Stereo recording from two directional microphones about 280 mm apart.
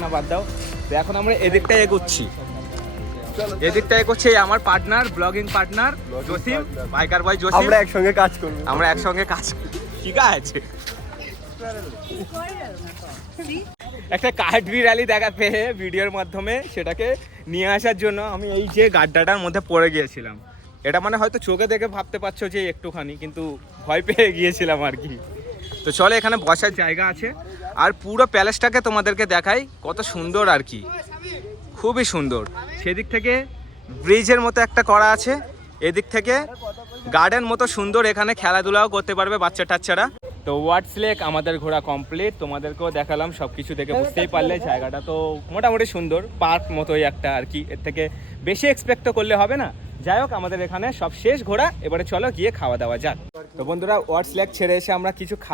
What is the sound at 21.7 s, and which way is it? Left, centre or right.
A man's voice, centre.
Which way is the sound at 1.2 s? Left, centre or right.
Right.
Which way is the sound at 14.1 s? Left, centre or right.
Centre.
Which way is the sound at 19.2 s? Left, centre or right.
Centre.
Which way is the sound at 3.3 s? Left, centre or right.
Centre.